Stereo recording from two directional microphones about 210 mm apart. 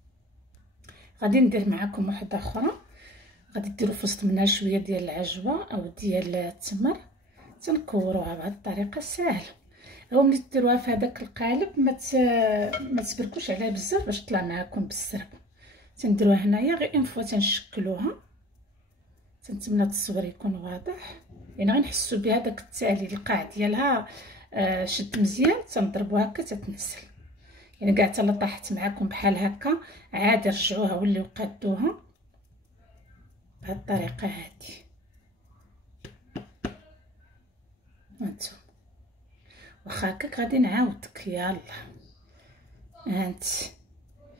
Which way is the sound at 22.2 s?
50° right (ahead or behind).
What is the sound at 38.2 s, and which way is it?
A woman's voice, 50° right (ahead or behind).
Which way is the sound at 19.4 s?
50° right (ahead or behind).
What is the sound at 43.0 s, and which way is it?
A woman's voice, 50° right (ahead or behind).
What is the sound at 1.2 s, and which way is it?
A woman's voice, 45° right (ahead or behind).